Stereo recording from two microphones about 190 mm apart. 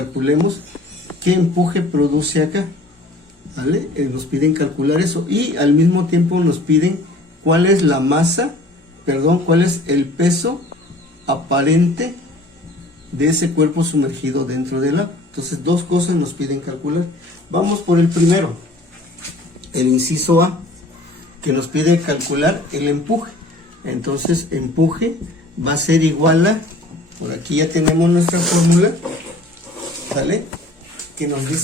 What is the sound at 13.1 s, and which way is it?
Speech, 65° right (ahead or behind).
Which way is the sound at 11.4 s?
65° right (ahead or behind).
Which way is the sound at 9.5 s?
65° right (ahead or behind).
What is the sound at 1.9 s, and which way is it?
Speech, 70° right (ahead or behind).